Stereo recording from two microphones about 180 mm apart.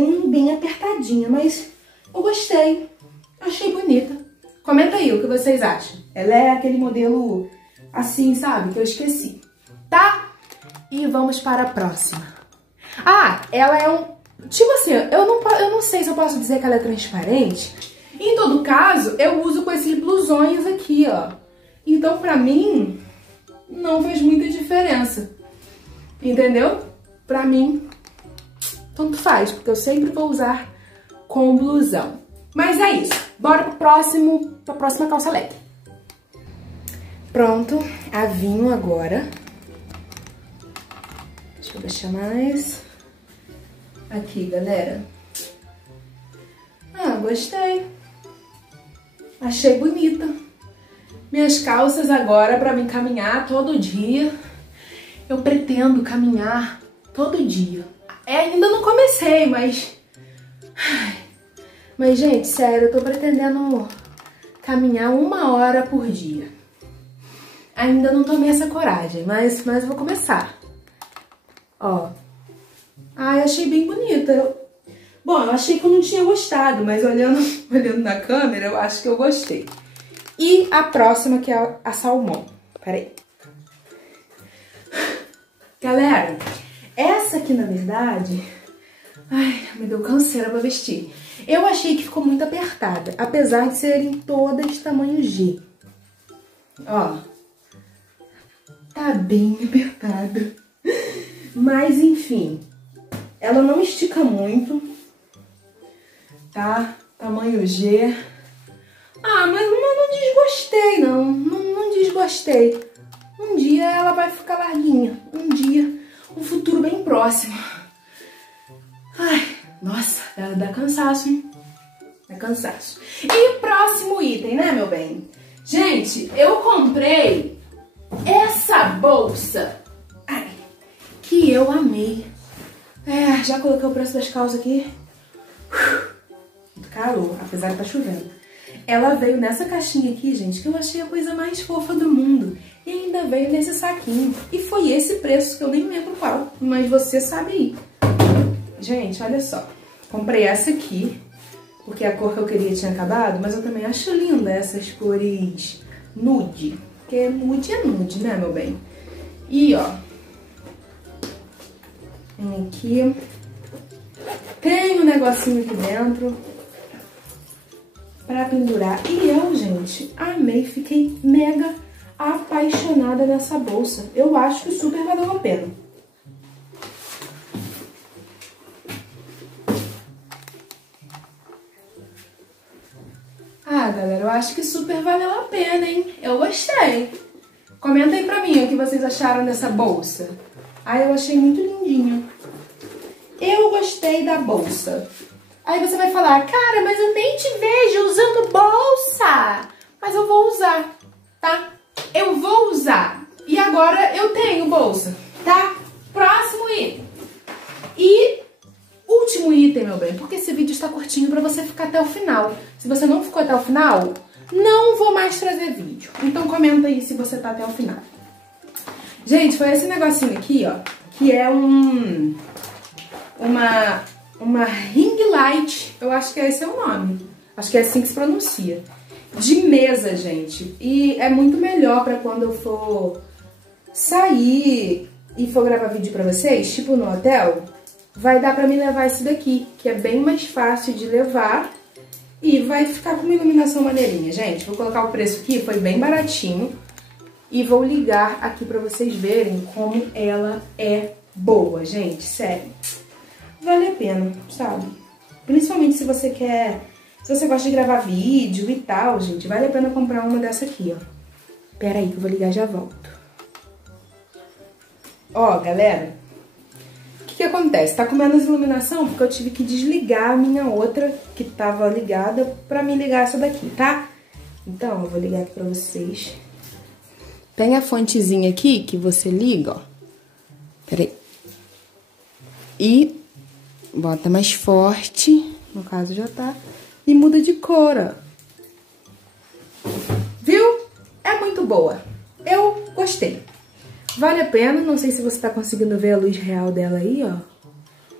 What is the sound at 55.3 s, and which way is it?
A woman's voice, 5° right (ahead or behind).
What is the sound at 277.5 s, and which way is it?
A woman's voice, 20° left (ahead or behind).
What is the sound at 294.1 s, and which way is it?
Speech, 10° right (ahead or behind).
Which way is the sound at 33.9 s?
15° right (ahead or behind).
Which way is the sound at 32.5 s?
Centre (ahead or behind).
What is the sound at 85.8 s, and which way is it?
Speech, centre (ahead or behind).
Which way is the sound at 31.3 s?
25° right (ahead or behind).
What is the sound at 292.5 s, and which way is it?
Speech, 10° right (ahead or behind).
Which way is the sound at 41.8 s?
5° left (ahead or behind).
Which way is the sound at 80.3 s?
20° right (ahead or behind).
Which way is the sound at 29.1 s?
20° right (ahead or behind).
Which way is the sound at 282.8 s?
40° left (ahead or behind).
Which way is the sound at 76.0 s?
Centre (ahead or behind).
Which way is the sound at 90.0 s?
10° right (ahead or behind).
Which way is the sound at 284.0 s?
25° left (ahead or behind).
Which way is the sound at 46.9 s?
Centre (ahead or behind).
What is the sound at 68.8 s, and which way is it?
A woman's voice, 10° right (ahead or behind).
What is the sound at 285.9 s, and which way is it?
Speech, 10° left (ahead or behind).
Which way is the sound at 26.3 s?
Centre (ahead or behind).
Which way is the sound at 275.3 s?
5° right (ahead or behind).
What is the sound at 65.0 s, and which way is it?
A woman's voice, centre (ahead or behind).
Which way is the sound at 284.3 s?
45° left (ahead or behind).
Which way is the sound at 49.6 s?
5° right (ahead or behind).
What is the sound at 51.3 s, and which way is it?
A woman's voice, centre (ahead or behind).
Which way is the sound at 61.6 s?
Centre (ahead or behind).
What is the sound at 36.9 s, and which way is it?
Speech, centre (ahead or behind).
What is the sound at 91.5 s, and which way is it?
Speech, 5° left (ahead or behind).